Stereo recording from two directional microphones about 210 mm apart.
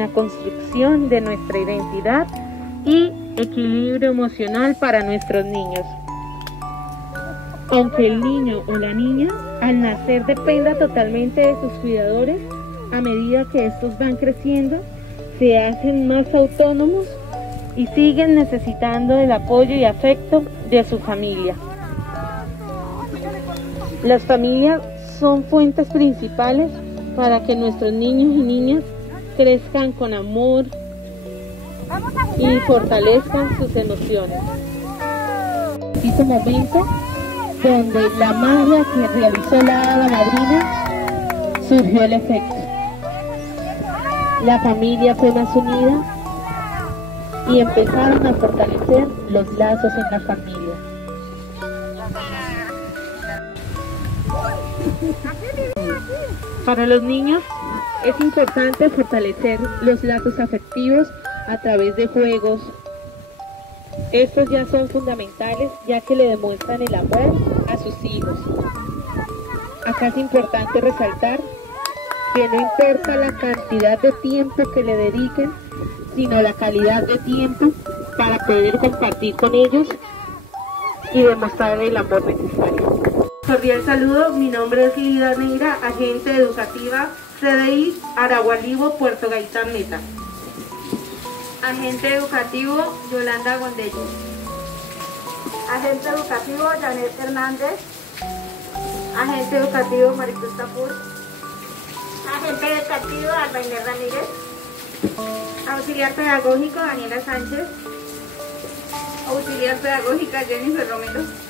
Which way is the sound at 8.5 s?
35° right (ahead or behind).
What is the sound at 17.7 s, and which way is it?
Speech, 10° right (ahead or behind).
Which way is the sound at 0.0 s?
15° right (ahead or behind).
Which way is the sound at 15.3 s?
35° right (ahead or behind).